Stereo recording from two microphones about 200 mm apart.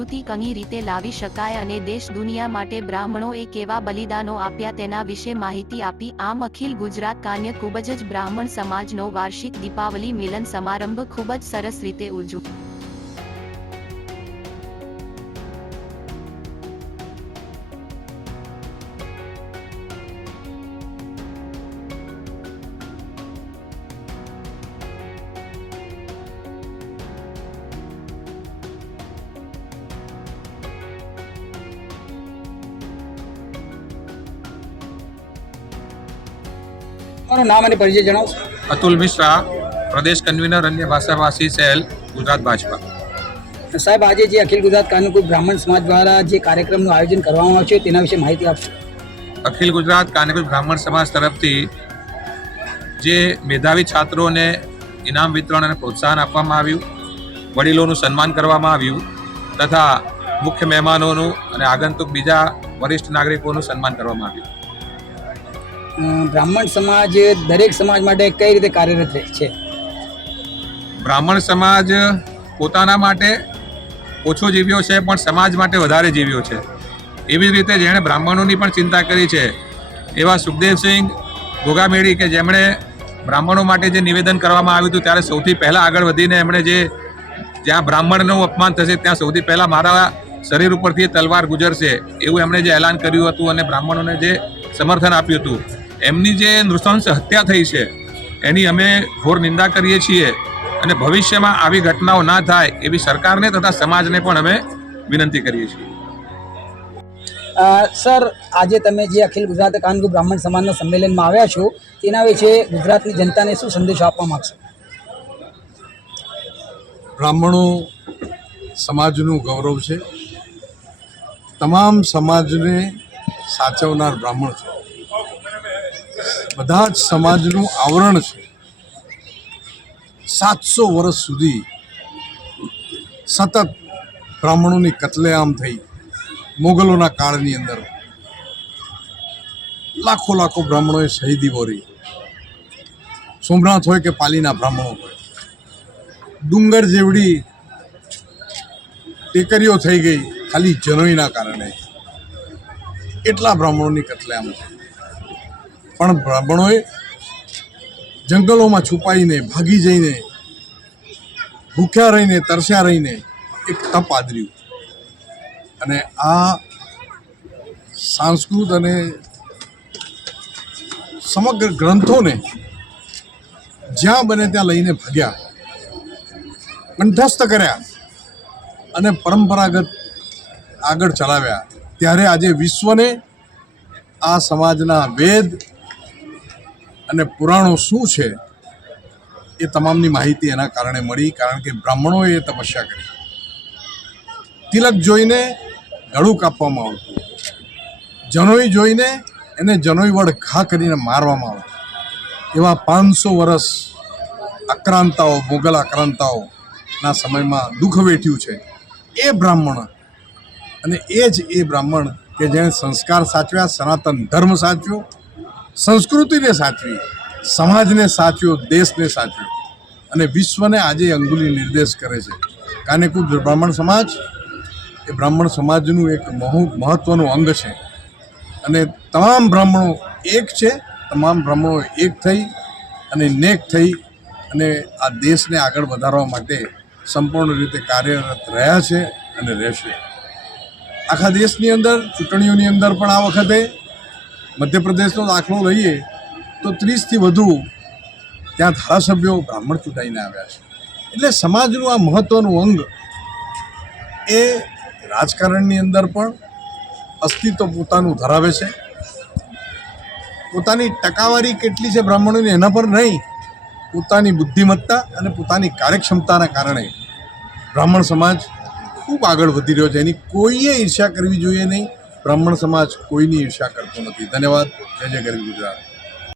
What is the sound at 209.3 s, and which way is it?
A man's voice, 10° right (ahead or behind).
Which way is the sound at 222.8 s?
10° right (ahead or behind).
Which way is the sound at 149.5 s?
5° right (ahead or behind).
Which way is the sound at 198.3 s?
10° right (ahead or behind).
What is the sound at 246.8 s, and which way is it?
A man's voice, 5° right (ahead or behind).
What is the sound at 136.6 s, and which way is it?
Speech, 10° right (ahead or behind).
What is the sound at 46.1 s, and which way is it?
Speech, 55° left (ahead or behind).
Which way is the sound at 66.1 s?
55° left (ahead or behind).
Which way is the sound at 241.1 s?
10° right (ahead or behind).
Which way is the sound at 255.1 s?
10° right (ahead or behind).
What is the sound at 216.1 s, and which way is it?
A man's voice, 10° right (ahead or behind).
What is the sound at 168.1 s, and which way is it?
Speech, 10° right (ahead or behind).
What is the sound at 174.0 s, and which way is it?
Speech, 10° right (ahead or behind).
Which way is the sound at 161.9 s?
15° right (ahead or behind).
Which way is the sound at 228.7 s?
15° right (ahead or behind).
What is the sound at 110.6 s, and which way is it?
Speech, 30° left (ahead or behind).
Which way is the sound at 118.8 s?
5° right (ahead or behind).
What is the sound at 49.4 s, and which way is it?
Speech, 5° left (ahead or behind).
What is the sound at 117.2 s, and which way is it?
Speech, 5° right (ahead or behind).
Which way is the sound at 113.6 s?
30° left (ahead or behind).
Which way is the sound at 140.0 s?
10° right (ahead or behind).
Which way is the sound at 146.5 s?
10° right (ahead or behind).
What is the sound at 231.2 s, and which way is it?
A man's voice, 15° right (ahead or behind).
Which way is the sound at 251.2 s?
5° right (ahead or behind).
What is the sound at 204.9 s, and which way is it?
Speech, 15° right (ahead or behind).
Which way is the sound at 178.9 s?
10° right (ahead or behind).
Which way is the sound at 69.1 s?
55° left (ahead or behind).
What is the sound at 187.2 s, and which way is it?
Speech, 15° right (ahead or behind).